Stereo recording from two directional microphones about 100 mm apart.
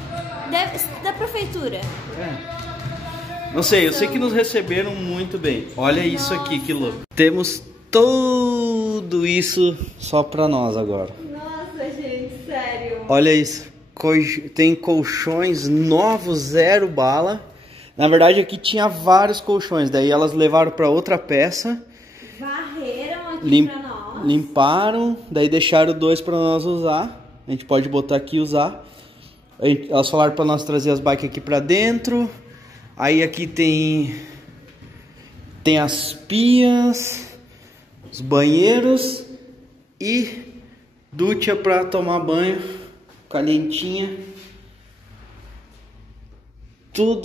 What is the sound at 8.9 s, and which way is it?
Speech, 5° right (ahead or behind).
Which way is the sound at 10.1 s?
75° right (ahead or behind).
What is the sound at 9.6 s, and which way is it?
Speech, 90° right.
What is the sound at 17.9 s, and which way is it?
A man's voice, 90° right.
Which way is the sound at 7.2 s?
25° right (ahead or behind).